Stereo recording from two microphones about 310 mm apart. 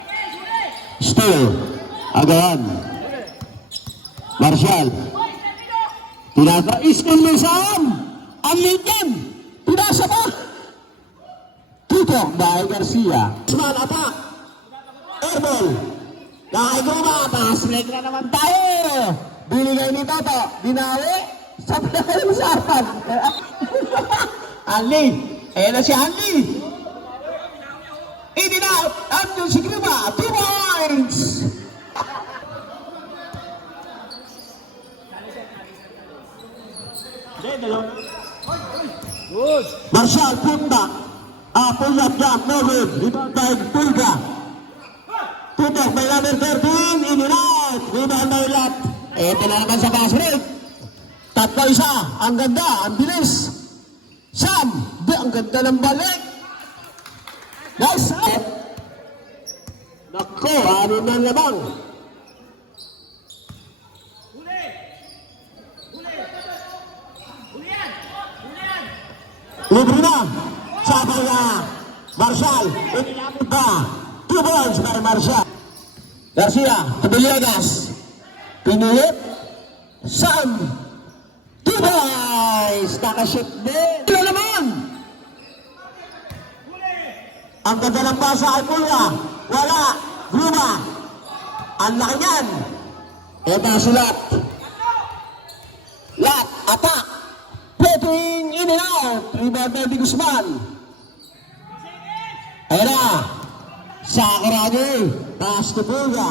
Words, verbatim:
Steal. Agawan. Marshall. Tinaga. Steal mo saan? Ang Lincoln. Pinasa ba? Tutok by Garcia. Small attack. Airball. Nakakiguma. Nakaslake na naman tayo. Binigay ni Toto. Binawi. Sabi na kayo sa apan. Anli. Ayan na si Anli. In and out. Andun si Grima. Two points. Good. Marshall punta. Ah, pull up jump. No good. Rebound by Pulga. Tutok by number thirteen. In and out. Rebound by Lat. Ito na naman sa pass break. Tatlo isa. Ang ganda. Ang bilis. Sam. Di, ang ganda ng balik. Nice. Nako. Ano na labang. Libre na. Sabay na. Marshall. Inilapit pa. Two points by Marshall. Garcia. Abiliagas. Pinulit. Sam. Two points. Nakashoot din. Ito naman. Ang ganda ng basa ay Pulga. Wala. Gruma. Ang laki niyan. Ito sulat. Lat. Attack. Putting in and out. Rebound by Guzman. Ayan na. Sakuragi. Pass to Pulga.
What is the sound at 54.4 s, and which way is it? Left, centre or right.
A man's voice, centre.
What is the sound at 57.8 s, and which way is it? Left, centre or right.
A man's voice, centre.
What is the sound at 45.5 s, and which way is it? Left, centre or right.
A man's voice, left.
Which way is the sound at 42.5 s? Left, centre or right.
Left.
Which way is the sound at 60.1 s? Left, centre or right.
Left.